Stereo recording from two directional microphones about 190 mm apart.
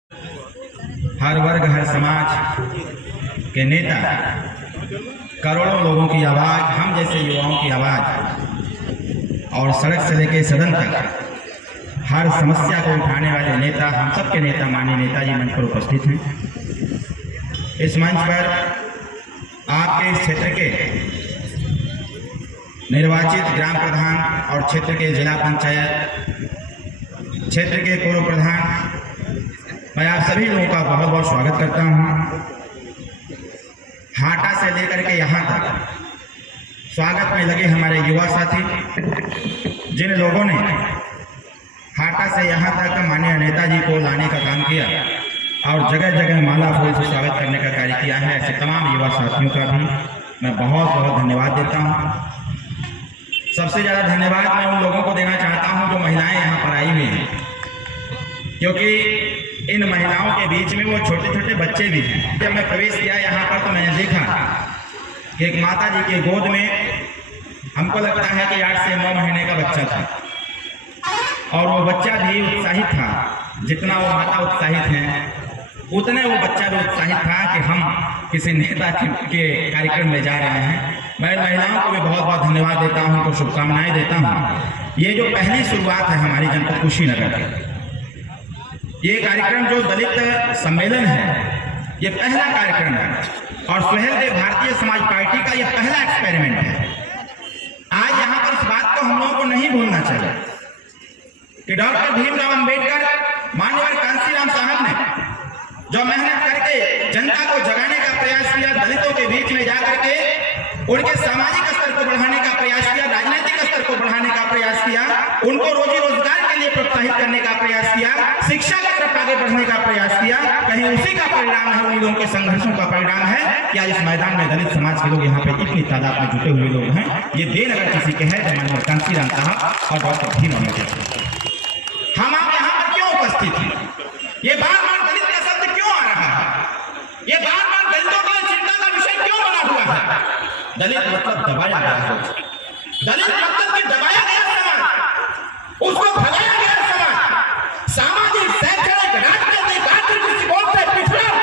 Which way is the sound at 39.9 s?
85° left.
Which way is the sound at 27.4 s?
80° left.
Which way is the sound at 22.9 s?
75° left (ahead or behind).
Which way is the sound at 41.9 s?
75° left (ahead or behind).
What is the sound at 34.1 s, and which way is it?
A man's voice, 80° left.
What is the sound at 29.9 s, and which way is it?
A man's voice, 75° left (ahead or behind).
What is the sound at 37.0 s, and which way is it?
A man's voice, 80° left.